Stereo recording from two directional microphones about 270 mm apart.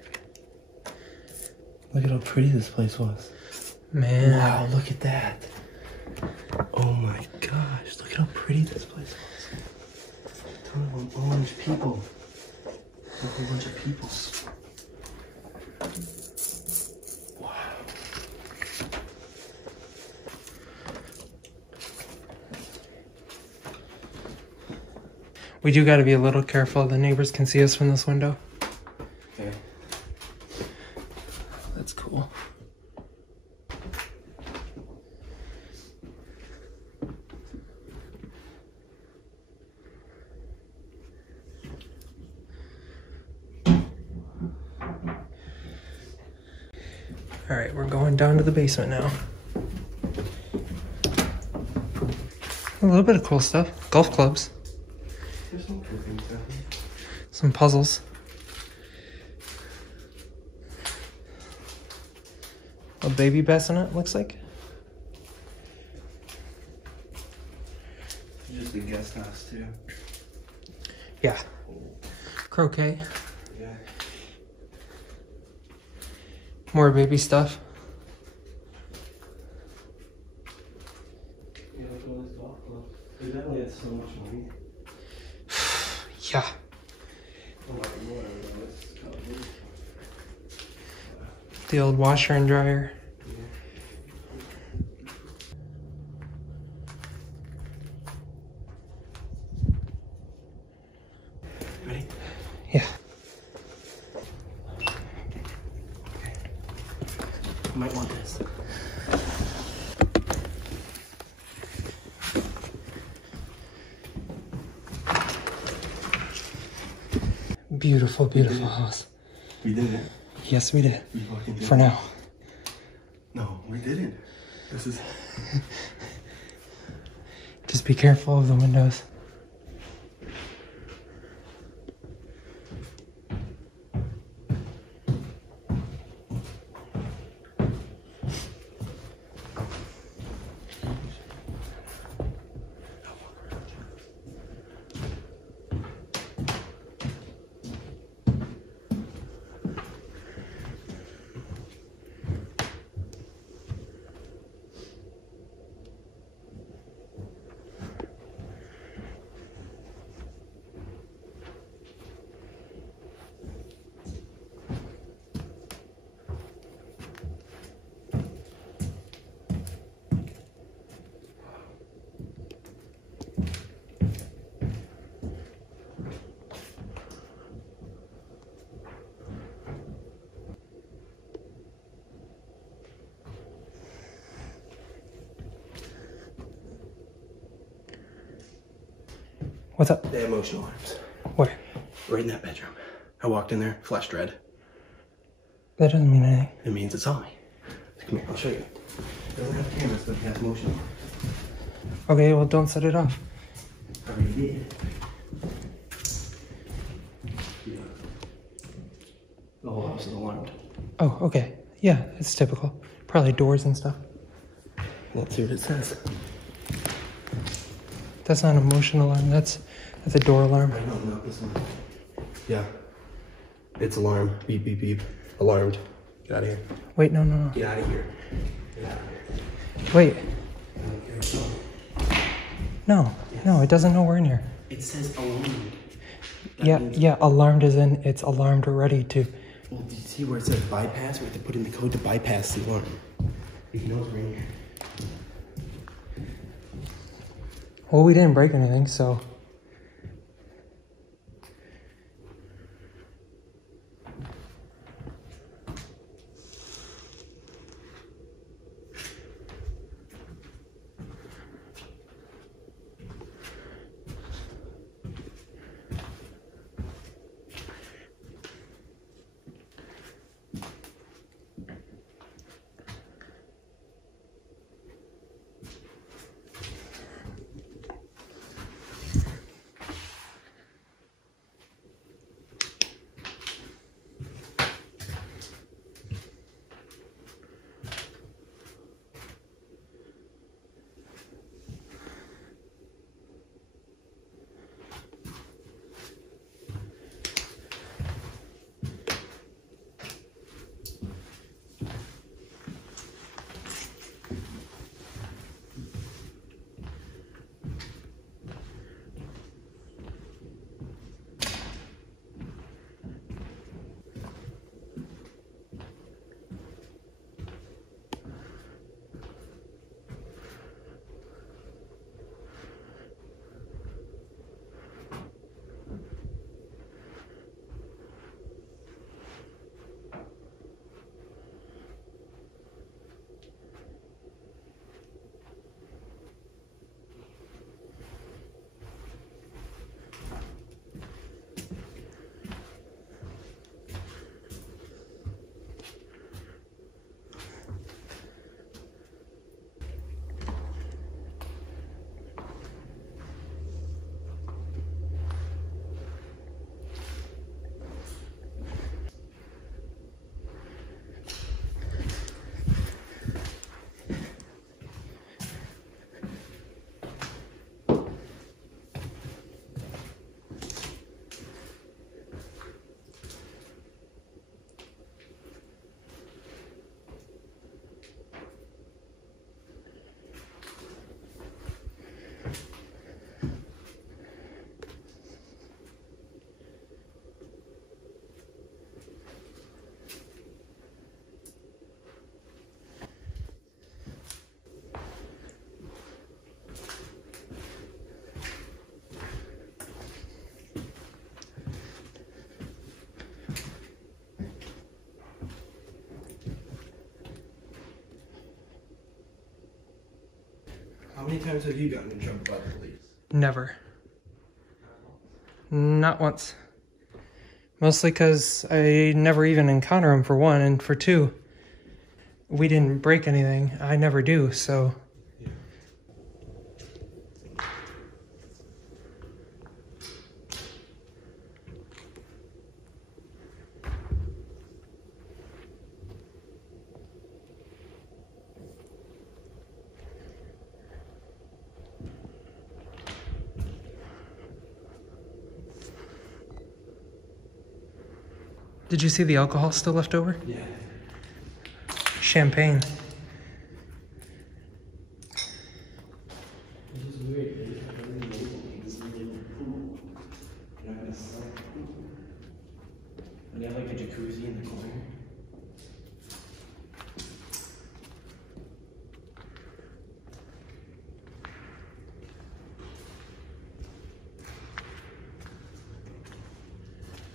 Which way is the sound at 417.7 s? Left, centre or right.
Centre.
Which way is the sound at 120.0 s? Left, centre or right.
Left.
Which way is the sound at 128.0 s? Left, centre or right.
Centre.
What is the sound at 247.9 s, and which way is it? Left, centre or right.
Speech, centre.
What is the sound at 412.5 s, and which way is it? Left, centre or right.
Speech, centre.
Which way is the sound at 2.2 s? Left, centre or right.
Right.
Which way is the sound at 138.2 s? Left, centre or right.
Left.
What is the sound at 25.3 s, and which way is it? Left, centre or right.
Speech, centre.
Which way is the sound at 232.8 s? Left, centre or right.
Centre.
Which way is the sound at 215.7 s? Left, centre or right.
Centre.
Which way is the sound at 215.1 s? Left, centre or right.
Left.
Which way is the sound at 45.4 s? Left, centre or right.
Centre.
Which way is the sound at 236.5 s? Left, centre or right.
Centre.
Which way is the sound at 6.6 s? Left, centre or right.
Right.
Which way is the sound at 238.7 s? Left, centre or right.
Centre.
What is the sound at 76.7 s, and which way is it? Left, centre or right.
Speech, centre.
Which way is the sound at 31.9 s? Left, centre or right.
Left.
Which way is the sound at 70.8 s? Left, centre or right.
Centre.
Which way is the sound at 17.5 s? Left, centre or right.
Right.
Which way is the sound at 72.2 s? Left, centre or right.
Centre.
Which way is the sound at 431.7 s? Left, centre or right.
Centre.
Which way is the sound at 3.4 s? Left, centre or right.
Centre.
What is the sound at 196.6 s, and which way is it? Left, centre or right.
Speech, centre.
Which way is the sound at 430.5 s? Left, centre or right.
Centre.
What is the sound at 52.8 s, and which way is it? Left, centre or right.
Speech, centre.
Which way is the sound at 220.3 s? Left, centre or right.
Centre.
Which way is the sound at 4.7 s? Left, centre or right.
Right.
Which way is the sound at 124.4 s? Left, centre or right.
Centre.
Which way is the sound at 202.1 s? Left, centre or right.
Centre.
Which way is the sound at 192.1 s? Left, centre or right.
Centre.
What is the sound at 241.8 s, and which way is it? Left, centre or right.
Speech, right.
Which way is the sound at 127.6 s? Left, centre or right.
Centre.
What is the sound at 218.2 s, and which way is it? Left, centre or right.
Speech, centre.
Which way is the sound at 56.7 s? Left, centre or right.
Centre.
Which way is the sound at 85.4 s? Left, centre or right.
Centre.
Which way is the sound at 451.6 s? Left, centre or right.
Centre.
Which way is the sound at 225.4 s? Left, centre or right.
Centre.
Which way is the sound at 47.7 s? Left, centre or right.
Centre.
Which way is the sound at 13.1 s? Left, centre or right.
Centre.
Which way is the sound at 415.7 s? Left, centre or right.
Centre.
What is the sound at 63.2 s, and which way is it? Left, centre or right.
Speech, centre.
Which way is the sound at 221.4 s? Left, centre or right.
Centre.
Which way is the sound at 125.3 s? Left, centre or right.
Centre.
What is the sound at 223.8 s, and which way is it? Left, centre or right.
Speech, centre.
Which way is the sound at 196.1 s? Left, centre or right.
Centre.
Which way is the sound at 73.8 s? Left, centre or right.
Centre.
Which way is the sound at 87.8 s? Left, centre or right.
Centre.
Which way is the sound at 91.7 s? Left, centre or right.
Centre.